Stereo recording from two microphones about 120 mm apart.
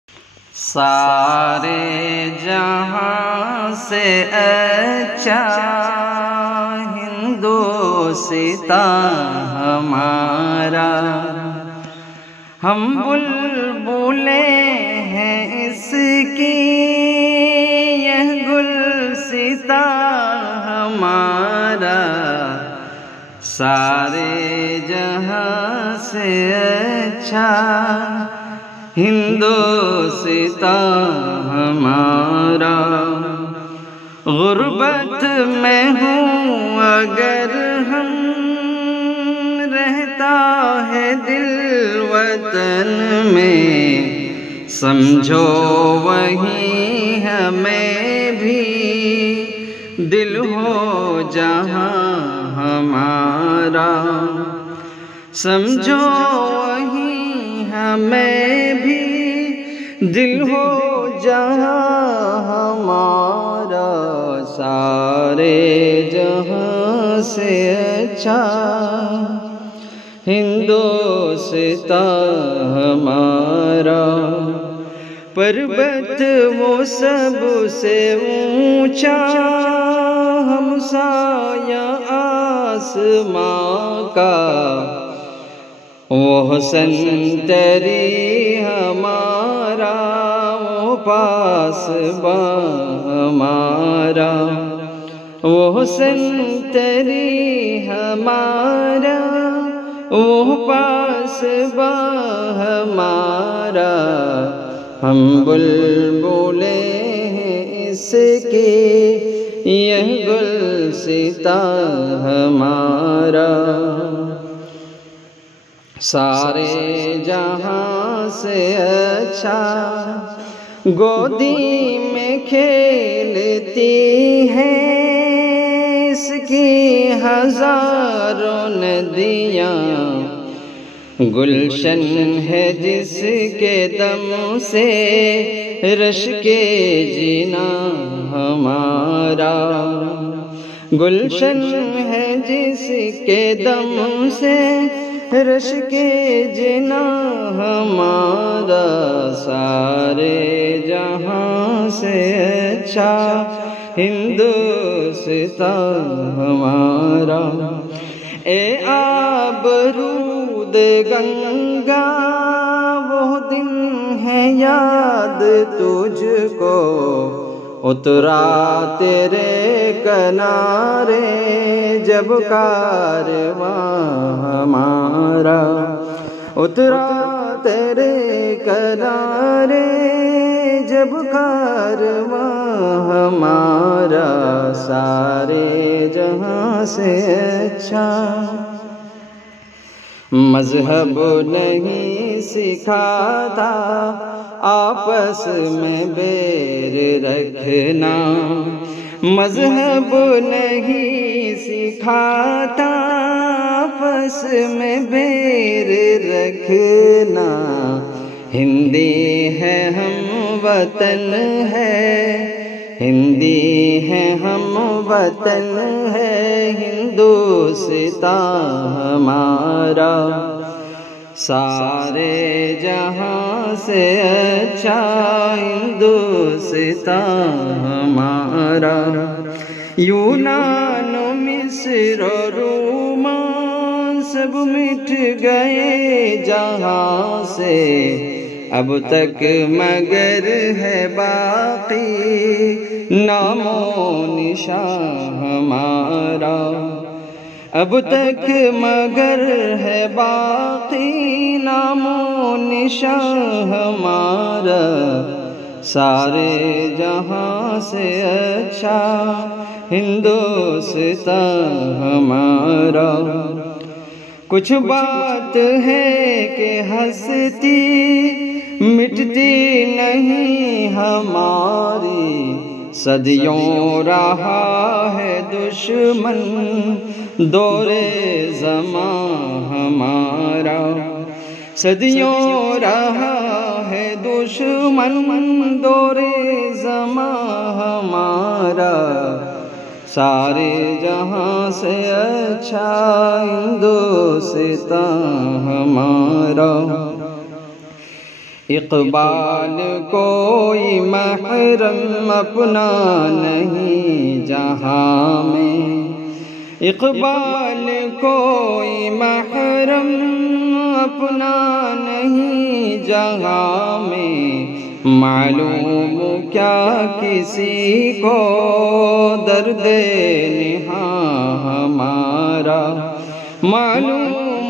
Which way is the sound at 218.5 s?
15° left (ahead or behind).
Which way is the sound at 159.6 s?
60° left (ahead or behind).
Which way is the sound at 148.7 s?
5° left (ahead or behind).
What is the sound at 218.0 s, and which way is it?
Music, 25° left (ahead or behind).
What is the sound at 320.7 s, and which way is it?
Mantra, 5° left (ahead or behind).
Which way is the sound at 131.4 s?
60° left (ahead or behind).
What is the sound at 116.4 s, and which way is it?
Mantra, 60° left (ahead or behind).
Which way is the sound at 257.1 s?
25° left (ahead or behind).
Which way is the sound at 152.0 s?
65° right (ahead or behind).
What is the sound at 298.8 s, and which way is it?
Mantra, 20° left (ahead or behind).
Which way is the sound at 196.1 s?
60° left (ahead or behind).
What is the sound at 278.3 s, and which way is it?
Mantra, 20° left (ahead or behind).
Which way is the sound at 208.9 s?
25° left (ahead or behind).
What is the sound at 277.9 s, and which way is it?
Music, 25° left (ahead or behind).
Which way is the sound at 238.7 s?
20° left (ahead or behind).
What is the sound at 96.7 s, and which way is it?
Music, 55° left (ahead or behind).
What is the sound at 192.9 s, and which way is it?
Mantra, 20° left (ahead or behind).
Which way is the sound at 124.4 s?
25° left (ahead or behind).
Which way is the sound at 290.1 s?
15° left (ahead or behind).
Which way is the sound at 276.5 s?
5° left (ahead or behind).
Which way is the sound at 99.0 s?
Centre (ahead or behind).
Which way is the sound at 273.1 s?
25° left (ahead or behind).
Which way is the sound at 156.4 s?
45° left (ahead or behind).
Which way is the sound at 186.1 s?
15° left (ahead or behind).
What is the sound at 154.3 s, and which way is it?
Music, 70° left (ahead or behind).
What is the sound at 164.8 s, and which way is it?
Music, 25° left (ahead or behind).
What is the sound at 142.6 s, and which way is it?
Mantra, 55° left (ahead or behind).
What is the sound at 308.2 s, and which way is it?
Mantra, 25° left (ahead or behind).